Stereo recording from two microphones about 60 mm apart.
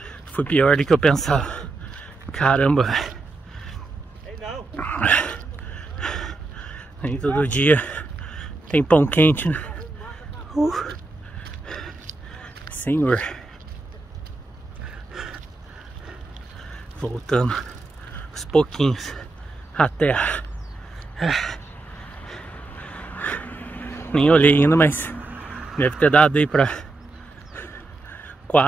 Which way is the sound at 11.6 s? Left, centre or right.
Centre.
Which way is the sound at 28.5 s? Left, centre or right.
Left.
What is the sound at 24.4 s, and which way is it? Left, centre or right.
Speech, left.